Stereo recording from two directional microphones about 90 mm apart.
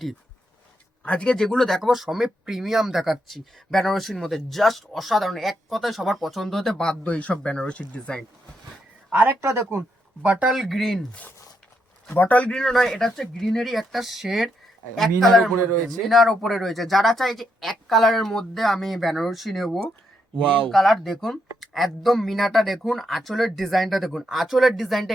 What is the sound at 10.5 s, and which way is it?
Speech, 5° right (ahead or behind).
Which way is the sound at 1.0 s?
10° left (ahead or behind).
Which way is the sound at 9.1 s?
20° right (ahead or behind).